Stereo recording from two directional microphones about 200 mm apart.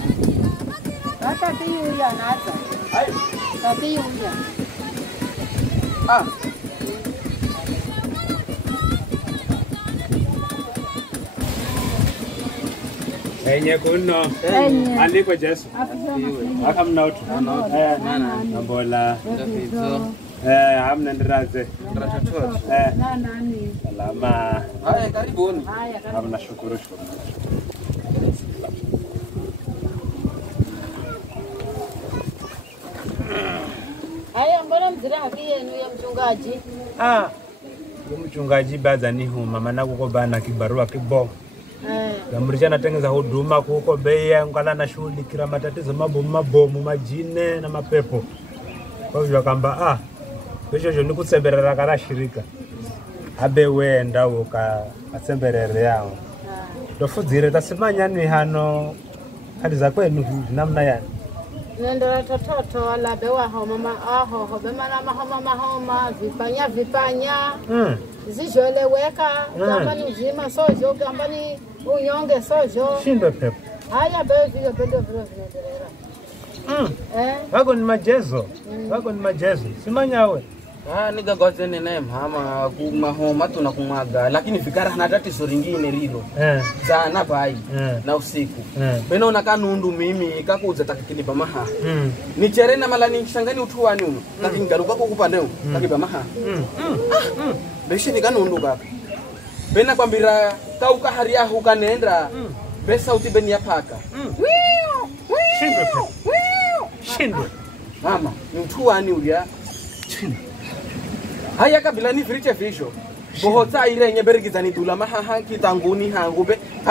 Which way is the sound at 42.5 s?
Centre (ahead or behind).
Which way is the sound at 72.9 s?
5° right (ahead or behind).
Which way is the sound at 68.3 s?
20° right (ahead or behind).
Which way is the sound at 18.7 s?
20° left (ahead or behind).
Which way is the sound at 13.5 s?
55° left (ahead or behind).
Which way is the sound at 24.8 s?
20° right (ahead or behind).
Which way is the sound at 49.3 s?
Centre (ahead or behind).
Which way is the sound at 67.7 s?
5° right (ahead or behind).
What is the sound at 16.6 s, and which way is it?
Speech, 40° left (ahead or behind).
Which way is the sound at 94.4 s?
15° left (ahead or behind).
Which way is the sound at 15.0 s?
50° left (ahead or behind).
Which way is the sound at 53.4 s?
5° right (ahead or behind).